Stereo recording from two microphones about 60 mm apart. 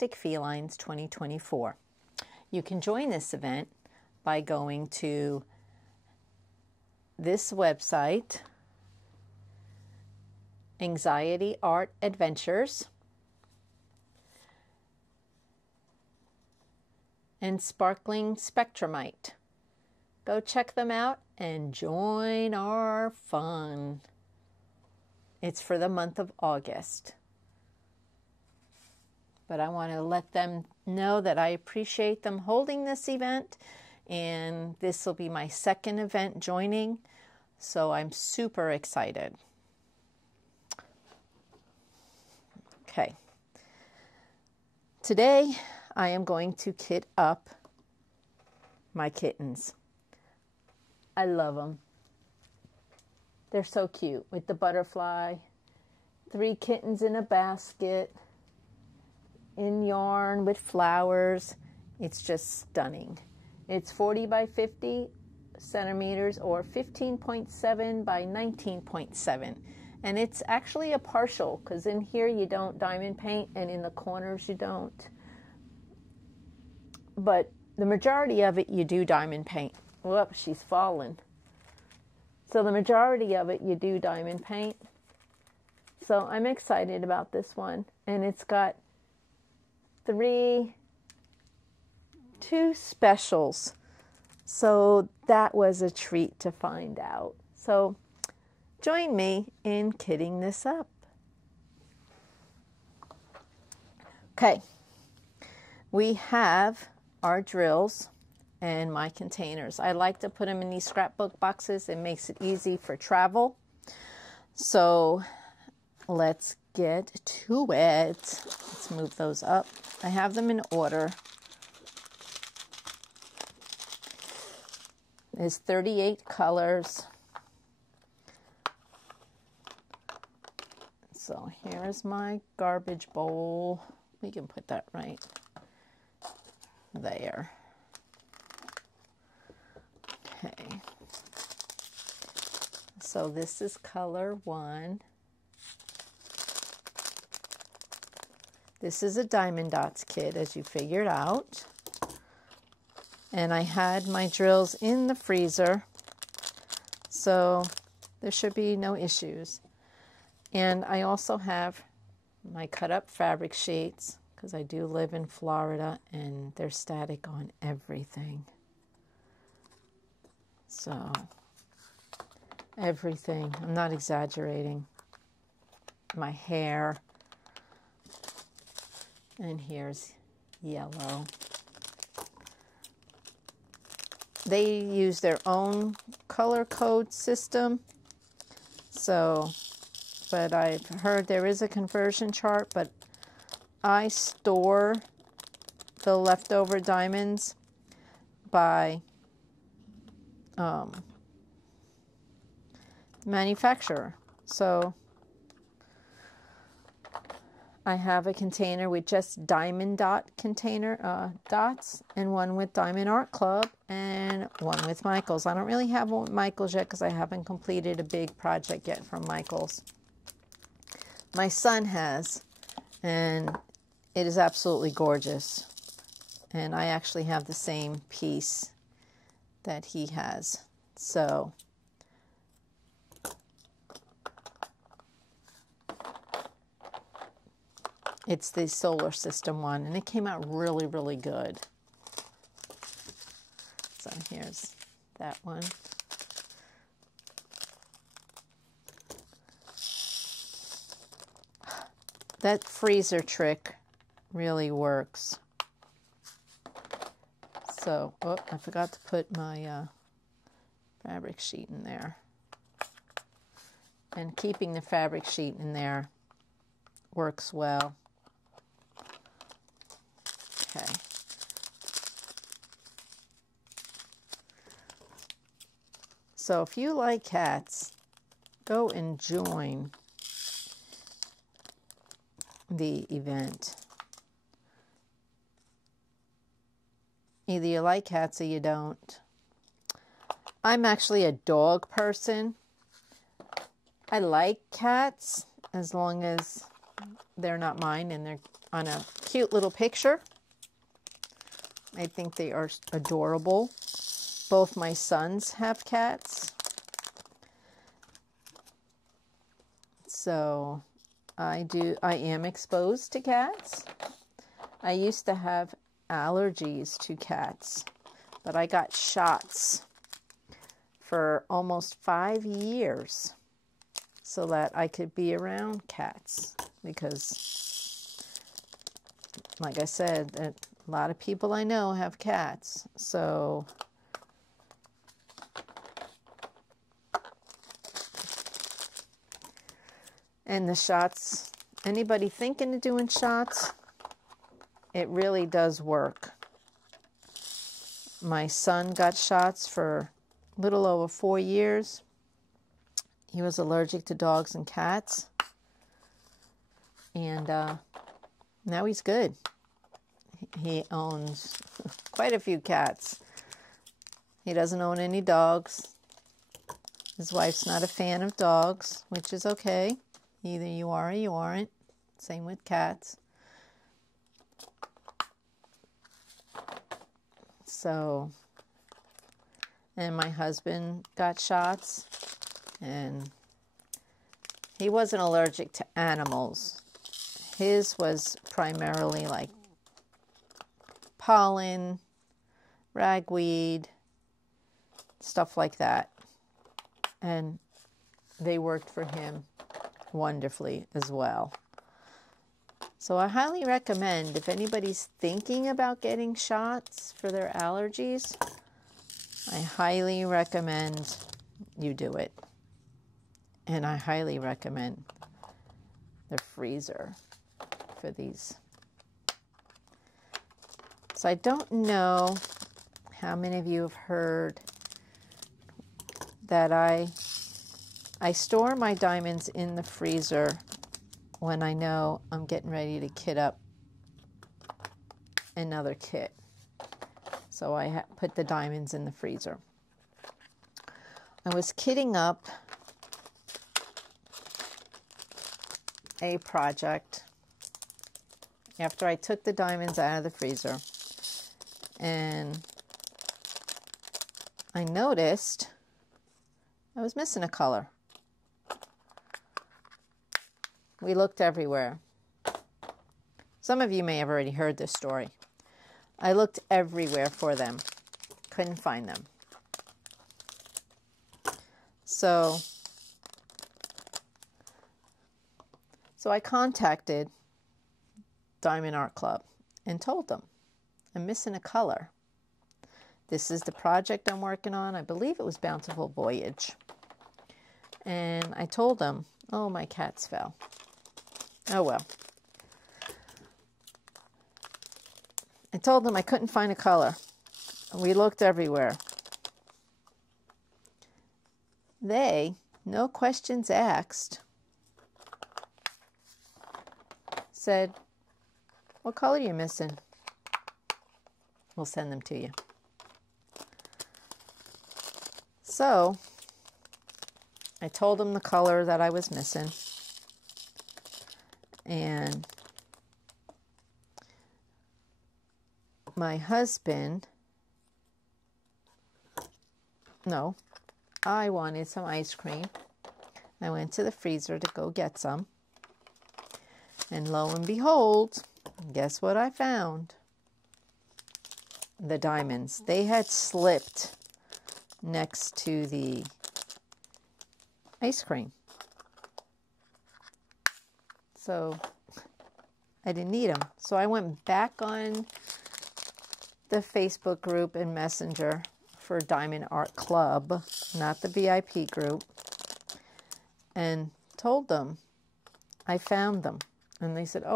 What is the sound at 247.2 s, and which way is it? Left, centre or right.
Crumpling, left.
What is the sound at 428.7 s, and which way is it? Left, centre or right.
Speech, left.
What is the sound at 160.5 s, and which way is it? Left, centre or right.
Speech, left.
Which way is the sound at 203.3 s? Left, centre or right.
Centre.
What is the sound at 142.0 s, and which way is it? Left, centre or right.
Crumpling, left.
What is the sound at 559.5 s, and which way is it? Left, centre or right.
Speech, left.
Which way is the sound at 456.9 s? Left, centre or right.
Centre.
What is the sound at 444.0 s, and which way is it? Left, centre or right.
Crumpling, left.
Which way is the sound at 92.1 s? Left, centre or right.
Left.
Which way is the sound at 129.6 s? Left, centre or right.
Left.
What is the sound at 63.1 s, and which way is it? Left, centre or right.
A woman's voice, left.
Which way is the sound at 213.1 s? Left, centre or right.
Centre.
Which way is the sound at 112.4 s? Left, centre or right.
Left.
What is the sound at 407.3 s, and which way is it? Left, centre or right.
Speech, centre.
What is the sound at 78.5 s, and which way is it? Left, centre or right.
Speech, centre.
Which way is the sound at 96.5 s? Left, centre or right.
Left.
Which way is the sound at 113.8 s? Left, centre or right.
Left.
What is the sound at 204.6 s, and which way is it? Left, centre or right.
Speech, left.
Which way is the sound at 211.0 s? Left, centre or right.
Left.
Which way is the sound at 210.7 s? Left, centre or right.
Left.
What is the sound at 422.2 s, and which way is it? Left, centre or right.
Crumpling, left.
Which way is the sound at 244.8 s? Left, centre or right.
Left.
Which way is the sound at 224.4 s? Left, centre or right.
Left.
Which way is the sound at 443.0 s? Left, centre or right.
Left.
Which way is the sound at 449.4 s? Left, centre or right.
Left.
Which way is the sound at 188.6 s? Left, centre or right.
Left.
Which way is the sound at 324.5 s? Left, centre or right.
Centre.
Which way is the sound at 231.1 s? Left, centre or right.
Centre.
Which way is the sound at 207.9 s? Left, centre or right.
Left.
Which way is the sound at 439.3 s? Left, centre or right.
Centre.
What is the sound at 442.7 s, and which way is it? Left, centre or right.
Typewriter, left.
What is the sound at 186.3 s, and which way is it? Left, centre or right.
Speech, centre.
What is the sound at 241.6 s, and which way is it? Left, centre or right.
Crumpling, left.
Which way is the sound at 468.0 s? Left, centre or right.
Left.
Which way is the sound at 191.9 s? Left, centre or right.
Left.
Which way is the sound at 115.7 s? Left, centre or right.
Centre.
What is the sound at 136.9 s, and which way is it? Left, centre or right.
Speech, centre.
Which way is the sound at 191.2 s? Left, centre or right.
Left.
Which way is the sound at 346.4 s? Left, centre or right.
Left.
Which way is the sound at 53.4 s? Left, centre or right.
Left.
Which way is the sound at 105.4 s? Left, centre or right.
Left.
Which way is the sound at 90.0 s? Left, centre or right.
Left.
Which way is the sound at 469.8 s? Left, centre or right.
Left.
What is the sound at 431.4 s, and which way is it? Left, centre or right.
Speech, left.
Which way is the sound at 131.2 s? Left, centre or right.
Left.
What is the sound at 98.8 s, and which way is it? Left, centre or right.
Speech, centre.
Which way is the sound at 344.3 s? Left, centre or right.
Left.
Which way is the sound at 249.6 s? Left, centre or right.
Left.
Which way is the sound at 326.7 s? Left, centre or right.
Left.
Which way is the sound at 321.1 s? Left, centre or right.
Left.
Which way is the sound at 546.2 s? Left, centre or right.
Left.